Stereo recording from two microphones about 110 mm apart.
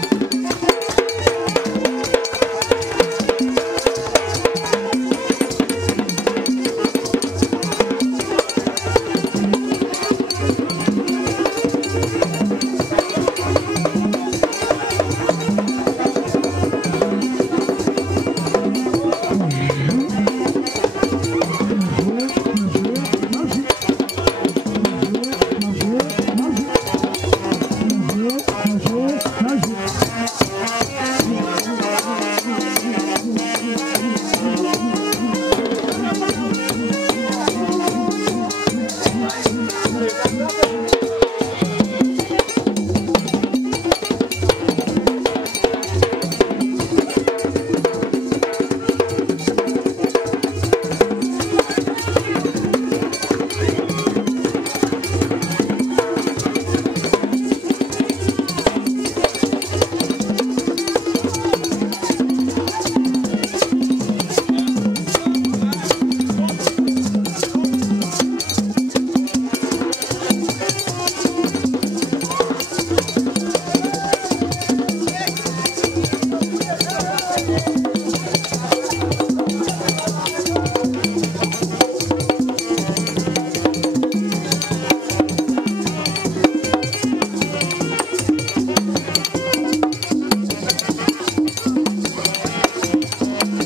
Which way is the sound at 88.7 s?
35° left (ahead or behind).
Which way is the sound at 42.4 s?
45° left (ahead or behind).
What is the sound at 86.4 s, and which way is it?
Music, 40° left (ahead or behind).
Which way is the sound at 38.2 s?
40° left (ahead or behind).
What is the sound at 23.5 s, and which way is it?
Music, 40° left (ahead or behind).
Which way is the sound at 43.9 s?
40° left (ahead or behind).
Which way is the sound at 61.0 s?
25° left (ahead or behind).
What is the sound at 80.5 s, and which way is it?
Music, 45° left (ahead or behind).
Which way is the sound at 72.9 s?
35° left (ahead or behind).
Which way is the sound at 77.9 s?
40° left (ahead or behind).